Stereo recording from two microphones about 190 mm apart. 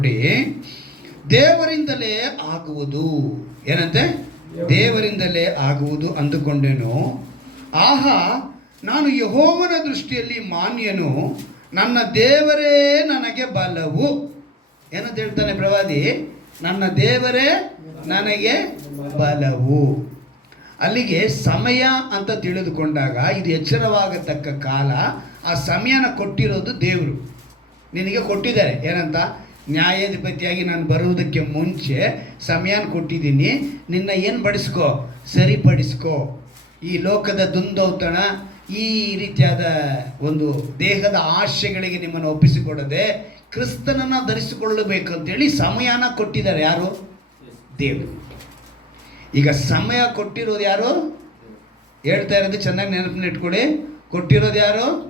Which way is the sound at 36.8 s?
55° right (ahead or behind).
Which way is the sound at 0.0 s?
55° right (ahead or behind).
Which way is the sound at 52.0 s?
55° right (ahead or behind).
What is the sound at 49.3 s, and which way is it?
Speech, 55° right (ahead or behind).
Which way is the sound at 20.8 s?
55° right (ahead or behind).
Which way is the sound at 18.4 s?
55° right (ahead or behind).